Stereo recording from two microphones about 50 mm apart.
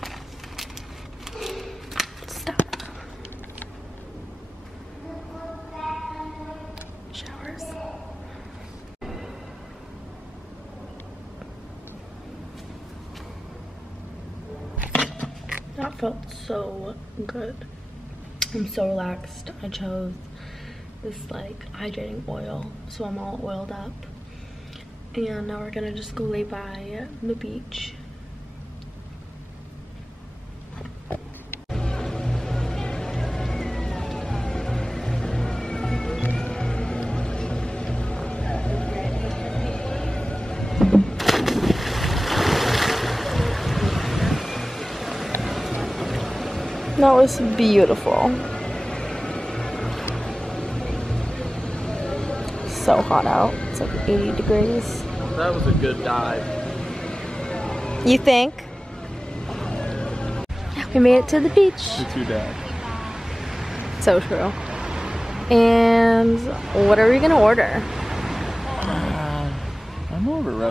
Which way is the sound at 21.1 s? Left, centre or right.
Centre.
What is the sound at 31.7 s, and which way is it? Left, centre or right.
Music, centre.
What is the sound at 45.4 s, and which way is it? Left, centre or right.
Vehicle, centre.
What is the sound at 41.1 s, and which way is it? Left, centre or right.
Boat, centre.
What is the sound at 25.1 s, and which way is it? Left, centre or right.
A woman's voice, centre.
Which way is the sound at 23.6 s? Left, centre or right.
Centre.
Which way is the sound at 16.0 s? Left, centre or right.
Centre.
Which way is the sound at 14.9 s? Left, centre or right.
Left.